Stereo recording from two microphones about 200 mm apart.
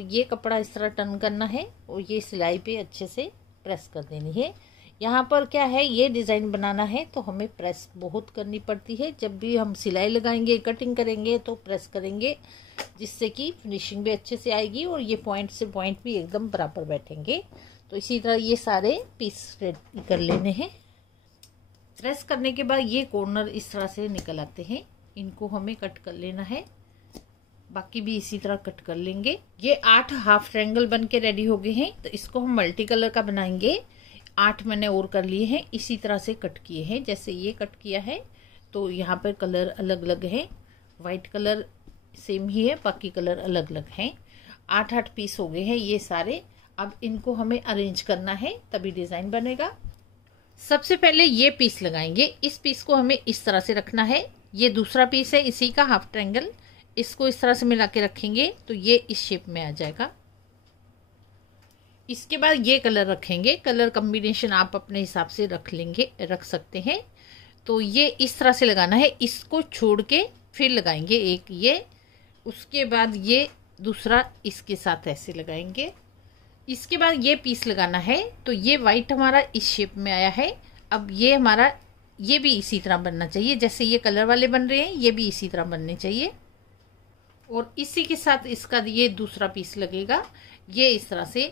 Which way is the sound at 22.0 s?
35° left (ahead or behind).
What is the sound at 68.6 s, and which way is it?
Speech, 50° left (ahead or behind).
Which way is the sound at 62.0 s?
40° left (ahead or behind).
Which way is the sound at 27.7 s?
35° left (ahead or behind).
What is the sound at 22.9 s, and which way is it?
A woman's voice, 40° left (ahead or behind).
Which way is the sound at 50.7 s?
50° left (ahead or behind).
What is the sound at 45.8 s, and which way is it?
A woman's voice, 30° left (ahead or behind).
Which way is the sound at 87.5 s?
45° left (ahead or behind).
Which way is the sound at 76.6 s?
50° left (ahead or behind).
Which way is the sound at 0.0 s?
25° left (ahead or behind).